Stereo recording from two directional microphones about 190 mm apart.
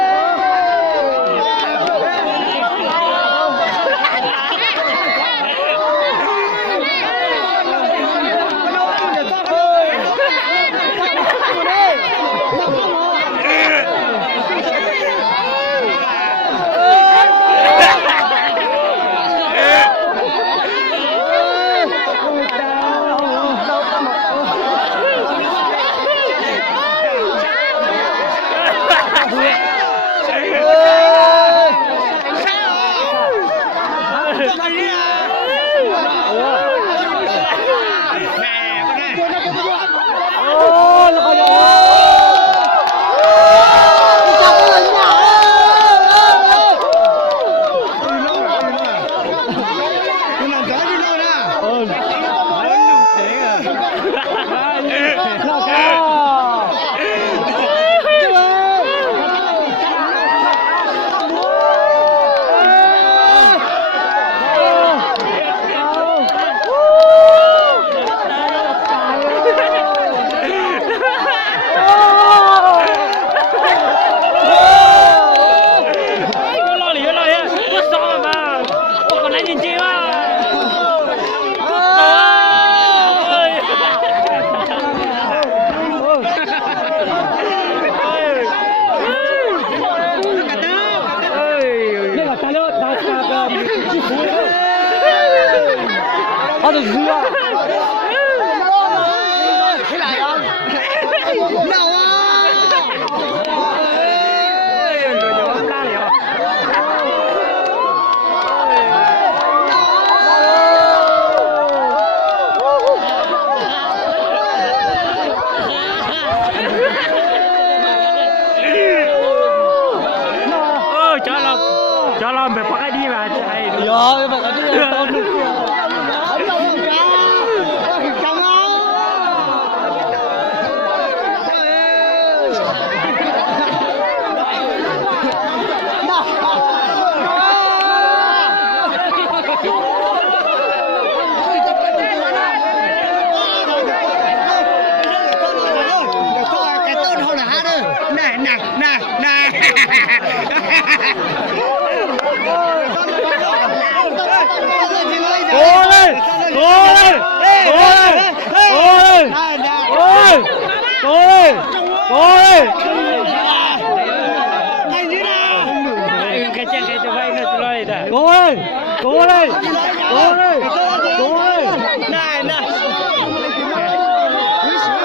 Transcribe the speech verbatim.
他的鱼啊！谁来的？闹啊！哎呀，有有哪里啊？哦，加了加了，没拍地吧？哎，有没拍地？到处去。 Cố lên, cố lên, cố lên, này này.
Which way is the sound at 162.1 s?
45° left (ahead or behind).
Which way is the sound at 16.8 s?
30° right (ahead or behind).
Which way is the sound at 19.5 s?
20° right (ahead or behind).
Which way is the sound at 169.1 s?
45° left (ahead or behind).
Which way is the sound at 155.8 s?
35° left (ahead or behind).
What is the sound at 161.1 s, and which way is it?
Run, 45° left (ahead or behind).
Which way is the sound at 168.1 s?
50° left (ahead or behind).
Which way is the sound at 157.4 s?
45° right (ahead or behind).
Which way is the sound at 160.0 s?
35° left (ahead or behind).